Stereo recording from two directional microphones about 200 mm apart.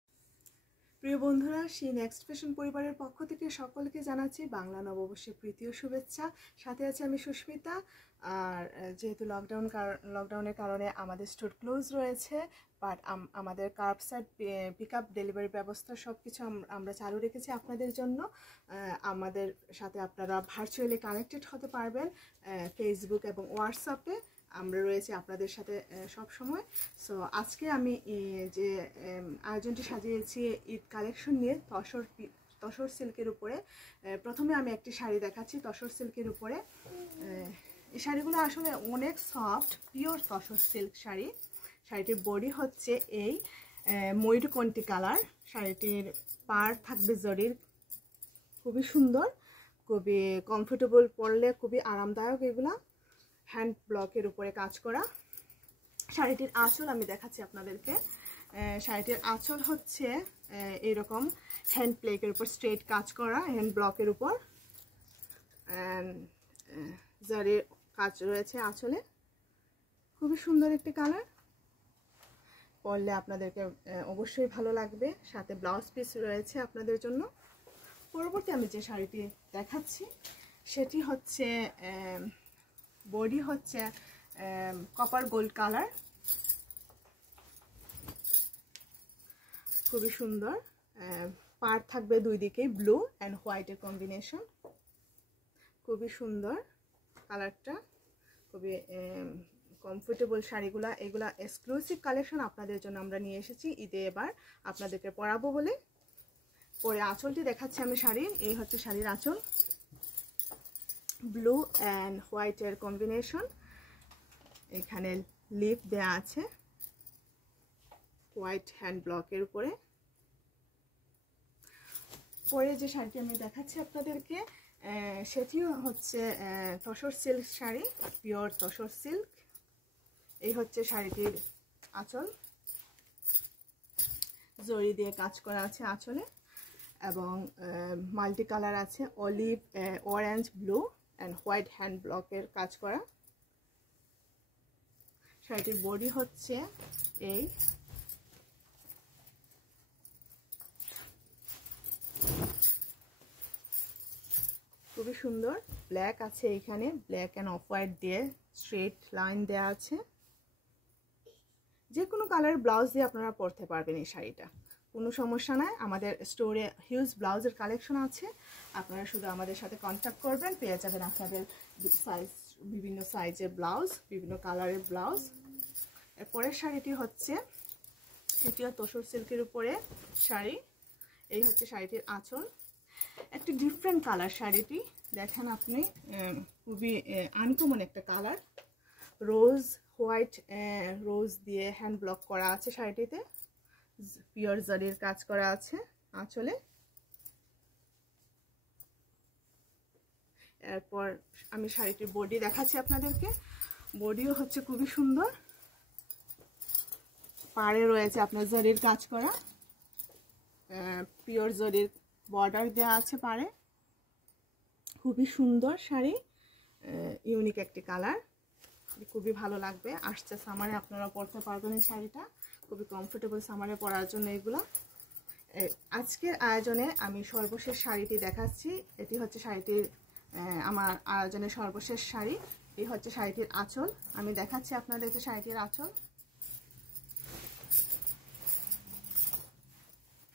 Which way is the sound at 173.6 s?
Centre (ahead or behind).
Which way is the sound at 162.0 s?
10° left (ahead or behind).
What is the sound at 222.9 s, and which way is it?
Speech, 10° right (ahead or behind).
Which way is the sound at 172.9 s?
10° left (ahead or behind).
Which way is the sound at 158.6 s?
15° right (ahead or behind).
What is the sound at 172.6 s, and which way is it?
A woman's voice, 25° left (ahead or behind).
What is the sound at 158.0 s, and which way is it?
Speech, 5° left (ahead or behind).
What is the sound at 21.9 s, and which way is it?
A woman's voice, centre (ahead or behind).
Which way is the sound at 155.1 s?
15° left (ahead or behind).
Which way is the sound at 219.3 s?
Centre (ahead or behind).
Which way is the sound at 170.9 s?
20° left (ahead or behind).